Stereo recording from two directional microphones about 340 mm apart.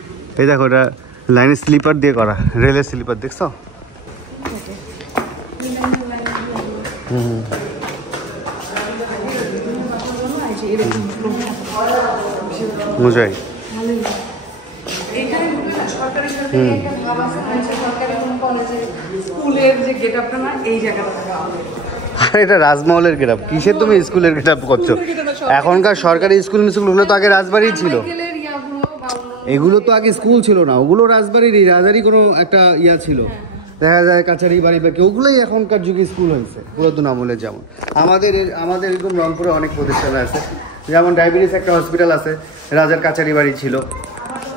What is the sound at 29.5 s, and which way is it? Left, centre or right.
A man's voice, centre.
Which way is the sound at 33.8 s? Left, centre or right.
Centre.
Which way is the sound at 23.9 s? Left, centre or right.
Centre.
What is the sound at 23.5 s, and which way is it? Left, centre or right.
Speech, left.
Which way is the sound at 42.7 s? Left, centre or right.
Centre.